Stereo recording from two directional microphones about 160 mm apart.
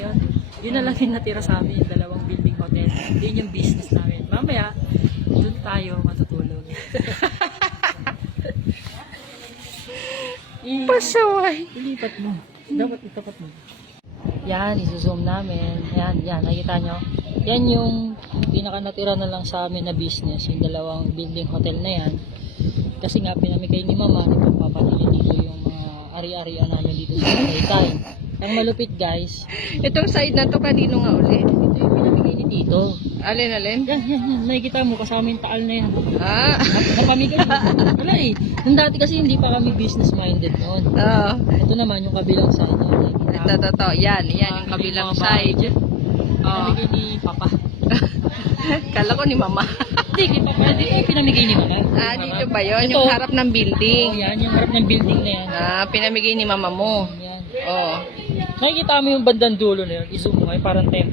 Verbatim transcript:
Yun, yun na lang yung natira sa amin, dalawang building hotel. Yun yung business namin. Mamaya, doon tayo matutulog. Pasaway. Ilipat mo. Dapat itapat mo. Yan, isuzoom namin. Yan, yan, nakita nyo. Yan yung pinaka natira na lang sa amin na business, yung dalawang building hotel na yan. Kasi nga pinamigay ni mama, ipapapanili dito yung mga ari-arian namin dito sa Tagaytay. Ang malupit guys, itong side na to kanino nga ulit? Ito yung pinamigay ni Tito. Alin alin? Yan, yan, yan. Nakikita mo kasama yung taal na yan. Ah. Napamigay. Wala eh. Nung dati kasi hindi pa kami business minded noon. Oo. Ito naman yung kabilang side. Ito, ito, ito. Yan, yan yung kabilang side. Pinamigay ni Papa. Kala ko ni Mama. Hindi, kay Papa. Hindi ko pinamigay ni Mama. Ah, dito ba yun? Ito, yung harap ng building. Oh, yan, yung harap ng building na yan. Ah, pinamigay ni Mama mo. Yan. Oh. Nakikita mo yung bandang dulo na yun. I-zoom mo kayo, parang temple.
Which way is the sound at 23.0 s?
40° right (ahead or behind).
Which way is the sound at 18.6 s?
35° right (ahead or behind).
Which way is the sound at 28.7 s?
35° right (ahead or behind).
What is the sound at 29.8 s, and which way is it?
Speech, 5° left (ahead or behind).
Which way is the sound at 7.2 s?
40° right (ahead or behind).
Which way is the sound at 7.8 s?
20° right (ahead or behind).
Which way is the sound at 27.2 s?
5° left (ahead or behind).